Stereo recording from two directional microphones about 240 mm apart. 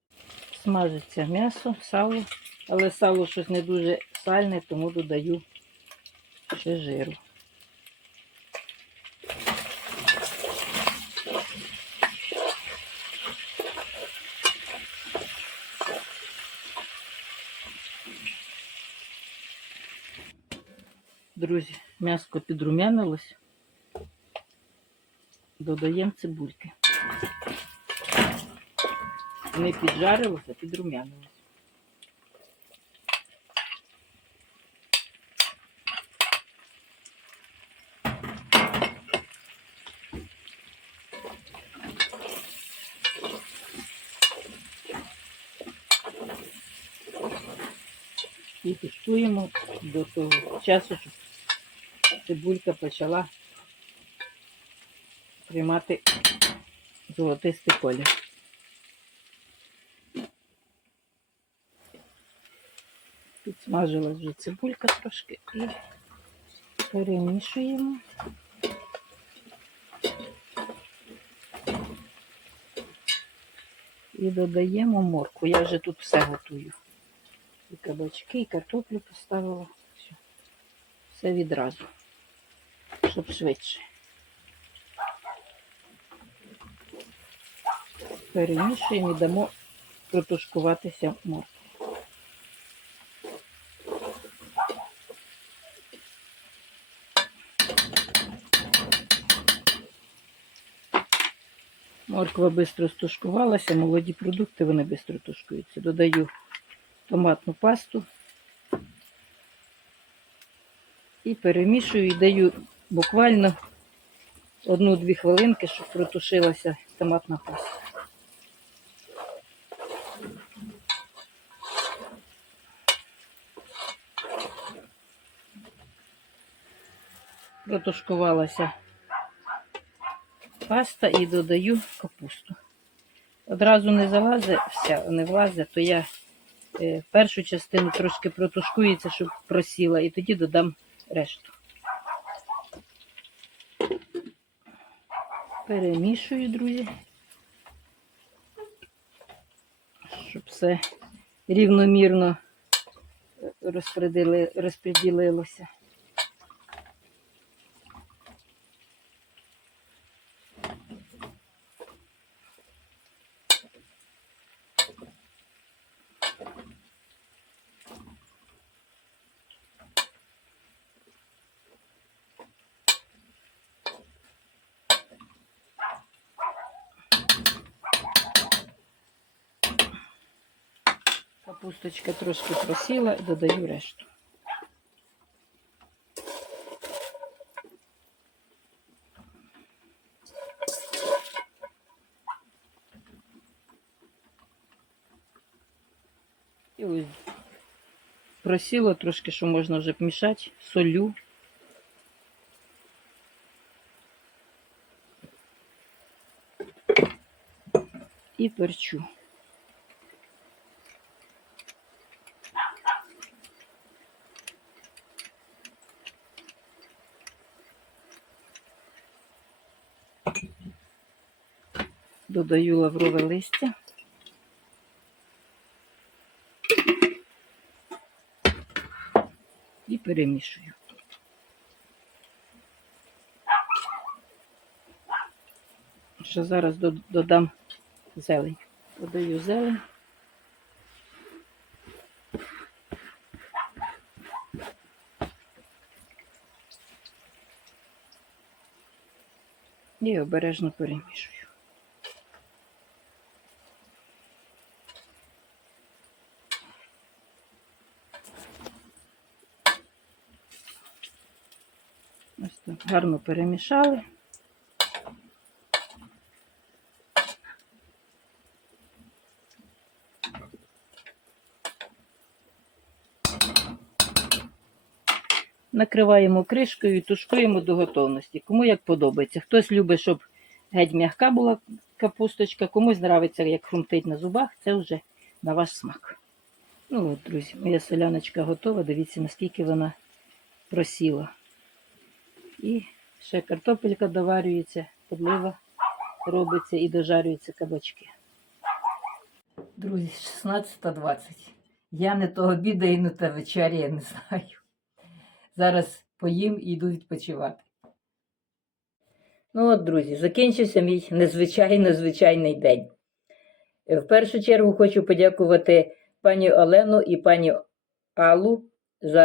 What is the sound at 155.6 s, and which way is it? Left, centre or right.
Speech, right.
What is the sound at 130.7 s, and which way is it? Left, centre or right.
Speech, right.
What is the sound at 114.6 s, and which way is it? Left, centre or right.
Speech, right.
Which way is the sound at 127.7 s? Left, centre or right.
Right.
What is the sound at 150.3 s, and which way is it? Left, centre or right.
Speech, right.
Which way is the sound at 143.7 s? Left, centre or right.
Centre.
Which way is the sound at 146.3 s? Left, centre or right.
Right.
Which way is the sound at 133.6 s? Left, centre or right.
Right.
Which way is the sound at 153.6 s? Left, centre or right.
Right.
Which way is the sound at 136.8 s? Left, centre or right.
Right.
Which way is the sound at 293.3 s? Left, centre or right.
Right.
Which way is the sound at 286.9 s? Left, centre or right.
Right.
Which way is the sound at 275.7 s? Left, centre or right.
Right.